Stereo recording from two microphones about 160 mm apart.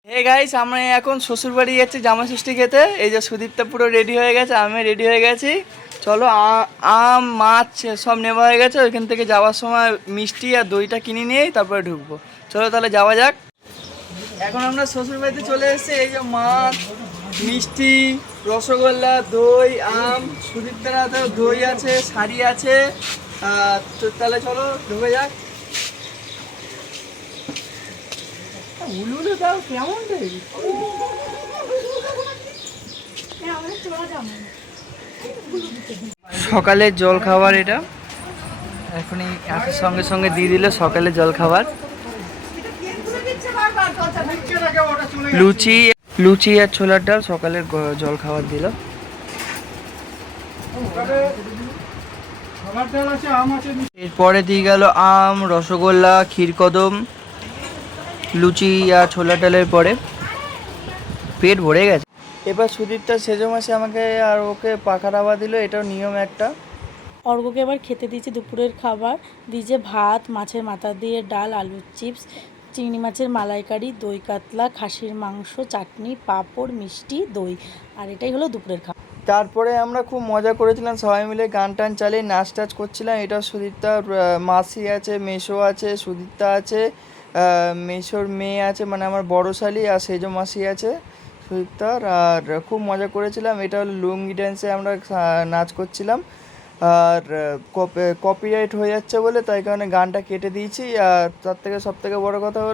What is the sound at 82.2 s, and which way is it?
Speech, 5° left (ahead or behind).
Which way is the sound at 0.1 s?
Centre (ahead or behind).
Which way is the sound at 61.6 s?
5° left (ahead or behind).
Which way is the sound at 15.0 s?
5° right (ahead or behind).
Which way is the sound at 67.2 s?
35° left (ahead or behind).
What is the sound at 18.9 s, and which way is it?
Speech, 5° left (ahead or behind).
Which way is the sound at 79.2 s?
10° left (ahead or behind).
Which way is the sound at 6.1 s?
10° right (ahead or behind).